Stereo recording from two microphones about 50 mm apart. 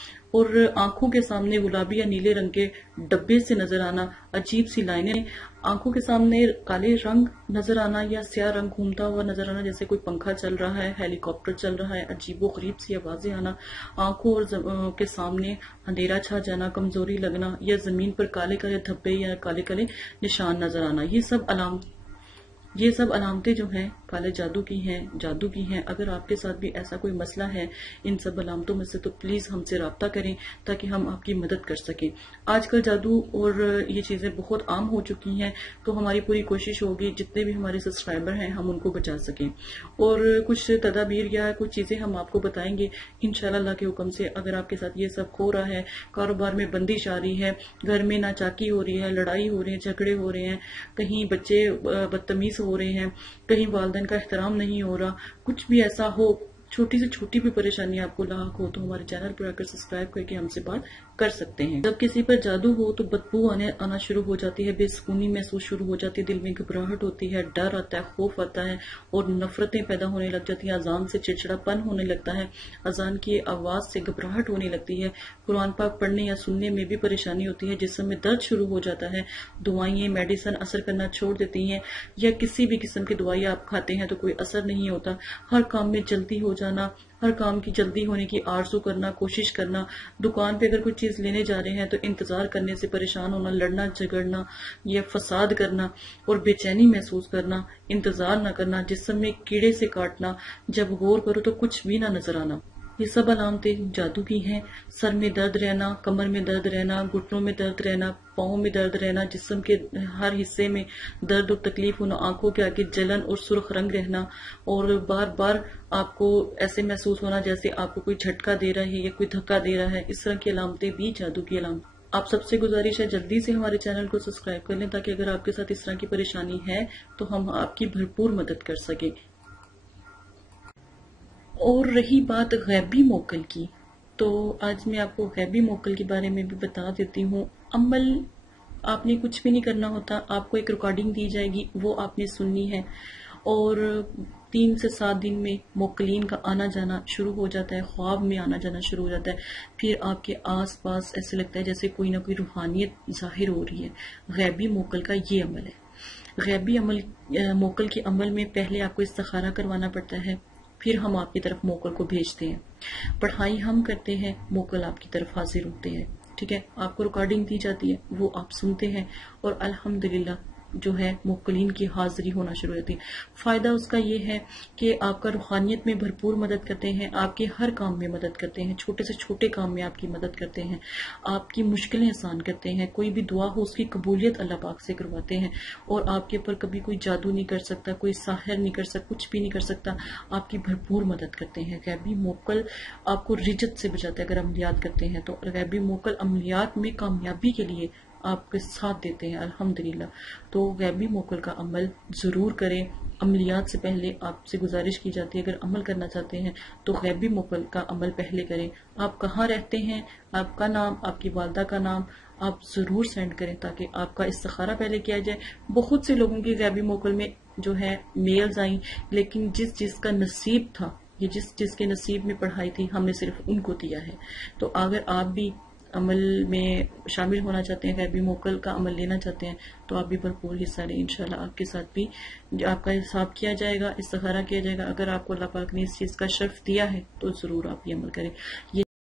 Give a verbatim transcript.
और आंखों के सामने गुलाबी या नीले रंग के डब्बे से नजर आना, अजीब सी लाइनें, आंखों के सामने काले रंग नजर आना या स्याह रंग घूमता हुआ नजर आना, जैसे कोई पंखा चल रहा है, हेलीकॉप्टर चल रहा है, अजीबोगरीब सी आवाजें आना, आंखों और के सामने अंधेरा छा जाना, कमजोरी लगना या जमीन पर काले काले धब्बे या काले काले निशान नजर आना, ये सब अलाम ये सब अलामतें जो हैं काले जादू की हैं, जादू की हैं। अगर आपके साथ भी ऐसा कोई मसला है इन सब अलामतों में से, तो प्लीज हमसे राब्ता करें ताकि हम आपकी मदद कर सकें। आजकल जादू और ये चीजें बहुत आम हो चुकी हैं, तो हमारी पूरी कोशिश होगी जितने भी हमारे सब्सक्राइबर हैं हम उनको बचा सकें। और कुछ तदाबीर या कुछ चीजें हम आपको बताएंगे इंशाअल्लाह अल्लाह के हुक्म से। अगर आपके साथ ये सब हो रहा है, कारोबार में बंदिश आ रही है, घर में नाचाकी हो रही है, लड़ाई हो रही है, झगड़े हो रहे हैं, कहीं बच्चे बदतमीज हो रहे हैं, कहीं वालिदैन का एहतराम नहीं हो रहा, कुछ भी ऐसा हो, छोटी से छोटी भी परेशानी आपको लाक हो, तो हमारे चैनल पर आकर सब्सक्राइब करके हमसे बात कर सकते हैं। जब किसी पर जादू हो तो बदबू आने आना शुरू हो जाती है, बेसुकूनी महसूस शुरू हो जाती है, दिल में घबराहट होती है, डर आता है, खौफ आता है और नफरतें पैदा होने लग जाती हैं। अजान से चिड़चिड़ापन होने लगता है, अजान की आवाज से घबराहट होने लगती है, कुरान पाक पढ़ने या सुनने में भी परेशानी होती है, जिस्म में दर्द शुरू हो जाता है, दवाइयां मेडिसिन असर करना छोड़ देती हैं, या किसी भी किस्म की दवाई आप खाते हैं तो कोई असर नहीं होता, हर काम में जल्दी हो जाना, हर काम की जल्दी होने की आरज़ू करना, कोशिश करना, दुकान पे अगर कोई चीज लेने जा रहे हैं तो इंतजार करने से परेशान होना, लड़ना झगड़ना या फसाद करना और बेचैनी महसूस करना, इंतजार न करना, जिस्म में कीड़े से काटना, जब गौर करो तो कुछ भी ना नजर आना, ये सब अलामतें जादू की हैं। सर में दर्द रहना, कमर में दर्द रहना, घुटनों में दर्द रहना, पाँव में दर्द रहना, जिस्म के हर हिस्से में दर्द और तकलीफ होना, आंखों के आगे जलन और सुर्ख रंग रहना और बार बार आपको ऐसे महसूस होना जैसे आपको कोई झटका दे रहा है या कोई धक्का दे रहा है, इस तरह की अलामतें भी जादू की अलामत। आप सबसे गुजारिश है जल्दी से हमारे चैनल को सब्सक्राइब कर लें ताकि अगर आपके साथ इस तरह की परेशानी है तो हम आपकी भरपूर मदद कर सकें। और रही बात गैबी मोकल की, तो आज मैं आपको गैबी मोकल के बारे में भी बता देती हूँ। अमल आपने कुछ भी नहीं करना होता, आपको एक रिकॉर्डिंग दी जाएगी, वो आपने सुननी है और तीन से सात दिन में मोकलीन का आना जाना शुरू हो जाता है, ख्वाब में आना जाना शुरू हो जाता है, फिर आपके आस पास ऐसे लगता है जैसे कोई ना कोई रूहानियत जाहिर हो रही है। गैबी मोकल का ये अमल है। गैबी अमल मोकल के अमल में पहले आपको इस्तिखारा करवाना पड़ता है, फिर हम आपकी तरफ मोकल को भेजते हैं, पढ़ाई हम करते हैं, मोकल आपकी तरफ हाजिर होते हैं। ठीक है, आपको रिकॉर्डिंग दी जाती है, वो आप सुनते हैं और अल्हम्दुलिल्लाह जो है मोकलीन की हाजिरी होना शुरू हो जाती है। फायदा उसका ये है कि आपका रूहानियत में भरपूर मदद करते हैं, आपके हर काम में मदद करते हैं, छोटे से छोटे काम में आपकी मदद करते हैं, आपकी मुश्किलें आसान करते हैं, कोई भी दुआ हो उसकी कबूलियत अल्लाह पाक से करवाते हैं और आपके ऊपर कभी कोई जादू नहीं कर सकता, कोई साहिर नहीं कर सकता, कुछ भी नहीं कर सकता, आपकी भरपूर मदद करते हैं। गैबी मोकल आपको रिजत से बचाता है। अगर अमलियात करते हैं तो गैबी मोकल अमलियात में कामयाबी के लिए आपके साथ देते हैं अल्हम्दुलिल्लाह। तो गैबी मोकल का अमल जरूर करें। अमलियात से पहले आपसे गुजारिश की जाती है, अगर अमल करना चाहते हैं तो गैबी मोकल का अमल पहले करें। आप कहाँ रहते हैं, आपका नाम, आपकी वालदा का नाम आप जरूर सेंड करें ताकि आपका इस्तिखारा पहले किया जाए। बहुत से लोगों की गैबी मोकल में जो है मेल्स आई, लेकिन जिस जिसका नसीब था, ये जिस जिसके नसीब में पढ़ाई थी, हमने सिर्फ उनको दिया है। तो अगर आप भी अमल में शामिल होना चाहते हैं, गैबी मोकल का अमल लेना चाहते हैं, तो आप भी भरपूर हिस्सा लें। इंशाल्लाह आपके साथ भी आपका हिसाब किया जाएगा, इस्तिखारा किया जाएगा। अगर आपको अल्लाह पाक ने इस चीज का शर्फ दिया है तो जरूर आप ये अमल करें। ये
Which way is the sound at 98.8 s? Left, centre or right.
Centre.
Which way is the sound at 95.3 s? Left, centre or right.
Centre.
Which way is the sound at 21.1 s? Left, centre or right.
Left.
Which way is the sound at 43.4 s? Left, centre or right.
Centre.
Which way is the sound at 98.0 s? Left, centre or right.
Centre.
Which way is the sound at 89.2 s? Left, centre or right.
Centre.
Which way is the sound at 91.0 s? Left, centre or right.
Centre.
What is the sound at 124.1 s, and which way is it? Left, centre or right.
Speech, left.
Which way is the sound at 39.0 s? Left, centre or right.
Left.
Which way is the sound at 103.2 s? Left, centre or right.
Centre.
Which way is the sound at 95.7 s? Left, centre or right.
Centre.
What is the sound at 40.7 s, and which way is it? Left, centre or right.
Speech, centre.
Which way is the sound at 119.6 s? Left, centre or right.
Centre.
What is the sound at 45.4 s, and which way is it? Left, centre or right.
Speech, centre.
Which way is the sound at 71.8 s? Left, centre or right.
Centre.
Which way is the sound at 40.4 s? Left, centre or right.
Left.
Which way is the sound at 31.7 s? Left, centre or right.
Left.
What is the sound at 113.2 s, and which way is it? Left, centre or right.
Speech, centre.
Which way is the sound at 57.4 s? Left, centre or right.
Centre.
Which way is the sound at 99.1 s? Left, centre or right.
Centre.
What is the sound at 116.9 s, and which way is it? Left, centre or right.
Speech, left.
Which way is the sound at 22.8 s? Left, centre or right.
Left.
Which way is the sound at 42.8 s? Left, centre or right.
Centre.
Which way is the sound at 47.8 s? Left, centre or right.
Centre.